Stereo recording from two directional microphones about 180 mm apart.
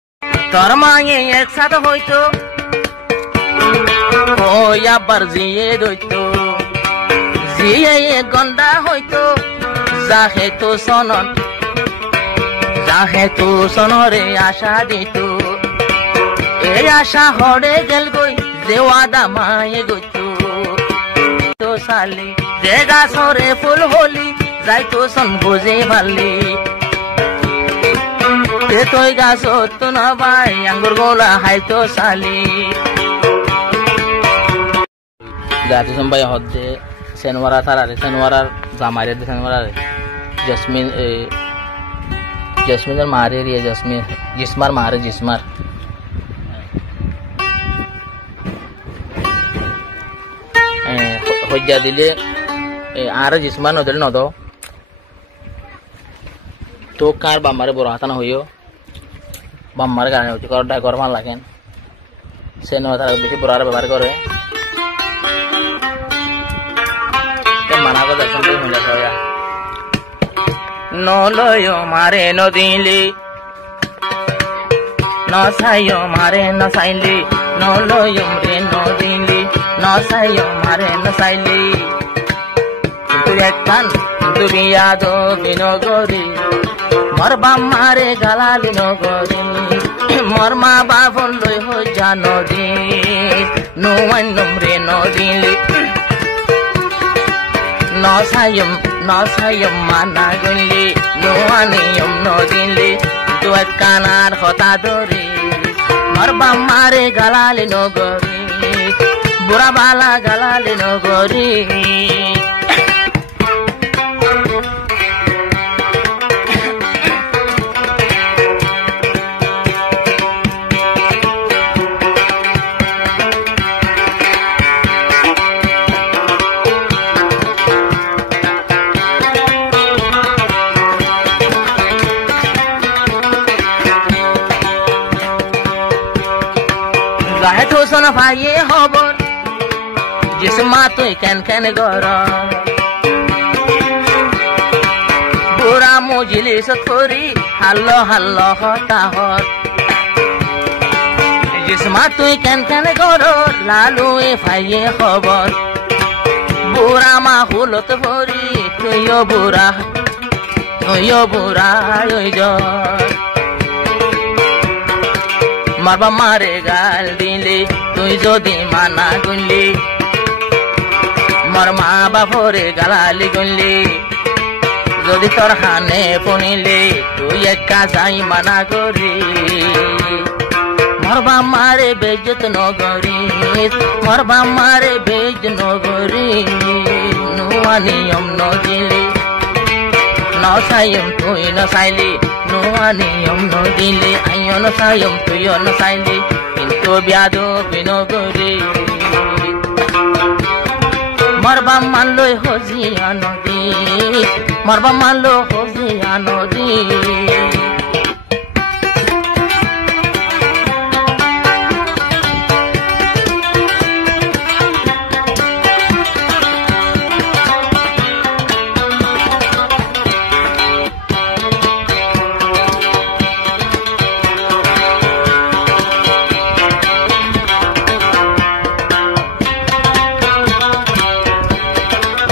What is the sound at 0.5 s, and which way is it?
Speech, 15° left (ahead or behind).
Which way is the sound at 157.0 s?
20° left (ahead or behind).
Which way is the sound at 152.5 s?
15° left (ahead or behind).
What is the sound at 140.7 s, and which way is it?
Speech, 20° left (ahead or behind).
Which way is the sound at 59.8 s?
20° left (ahead or behind).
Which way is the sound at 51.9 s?
15° left (ahead or behind).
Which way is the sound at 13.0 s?
15° left (ahead or behind).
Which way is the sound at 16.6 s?
15° left (ahead or behind).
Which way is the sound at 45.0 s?
15° left (ahead or behind).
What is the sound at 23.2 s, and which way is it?
Music, 20° left (ahead or behind).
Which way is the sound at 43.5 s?
10° left (ahead or behind).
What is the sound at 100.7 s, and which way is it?
Music, 10° left (ahead or behind).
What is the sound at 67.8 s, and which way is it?
Music, 25° left (ahead or behind).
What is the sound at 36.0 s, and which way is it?
Music, 25° left (ahead or behind).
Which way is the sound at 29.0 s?
25° left (ahead or behind).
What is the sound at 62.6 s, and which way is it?
Speech, 20° left (ahead or behind).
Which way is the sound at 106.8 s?
25° left (ahead or behind).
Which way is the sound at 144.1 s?
35° left (ahead or behind).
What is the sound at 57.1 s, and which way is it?
Speech, 40° left (ahead or behind).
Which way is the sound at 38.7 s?
10° left (ahead or behind).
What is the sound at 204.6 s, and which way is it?
Music, 25° left (ahead or behind).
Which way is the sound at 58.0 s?
25° left (ahead or behind).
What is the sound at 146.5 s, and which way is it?
Music, 15° left (ahead or behind).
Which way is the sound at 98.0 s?
20° left (ahead or behind).